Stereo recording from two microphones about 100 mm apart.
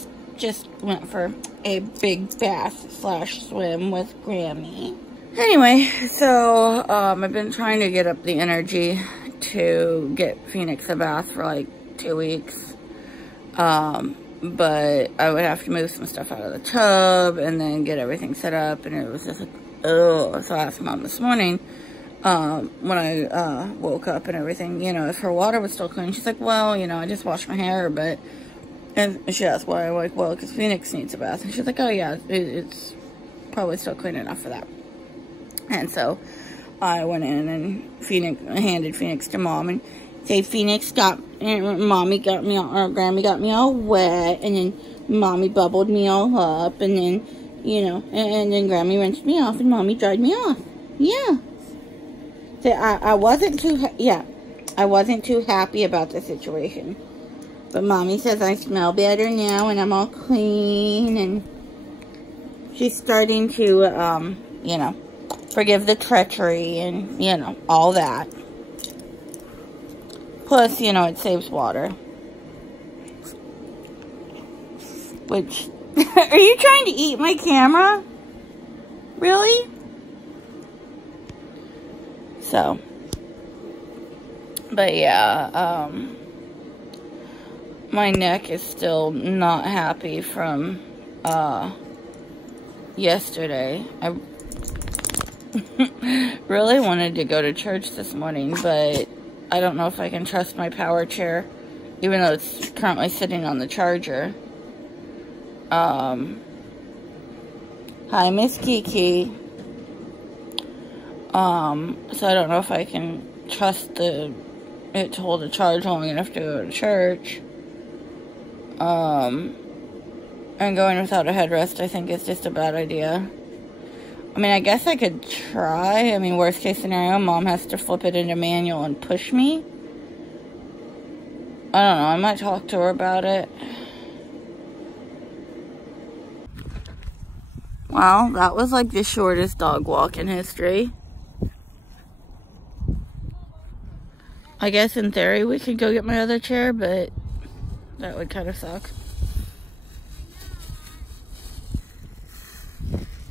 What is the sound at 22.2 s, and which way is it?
Speech, 15° left (ahead or behind).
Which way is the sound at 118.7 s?
5° left (ahead or behind).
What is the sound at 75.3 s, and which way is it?
A woman's voice, 10° left (ahead or behind).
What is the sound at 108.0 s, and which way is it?
Speech, 20° left (ahead or behind).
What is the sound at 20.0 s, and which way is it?
Speech, 20° left (ahead or behind).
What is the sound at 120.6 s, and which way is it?
A woman's voice, 5° left (ahead or behind).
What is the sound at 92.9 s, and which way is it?
A woman's voice, 5° left (ahead or behind).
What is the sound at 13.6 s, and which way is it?
Speech, 10° left (ahead or behind).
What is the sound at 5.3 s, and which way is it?
Speech, 15° left (ahead or behind).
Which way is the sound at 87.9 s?
Centre (ahead or behind).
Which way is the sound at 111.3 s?
5° left (ahead or behind).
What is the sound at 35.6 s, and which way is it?
Speech, 20° left (ahead or behind).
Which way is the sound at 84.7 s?
5° left (ahead or behind).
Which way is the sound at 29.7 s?
5° left (ahead or behind).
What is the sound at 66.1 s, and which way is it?
Speech, 15° left (ahead or behind).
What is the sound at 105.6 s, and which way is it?
Speech, centre (ahead or behind).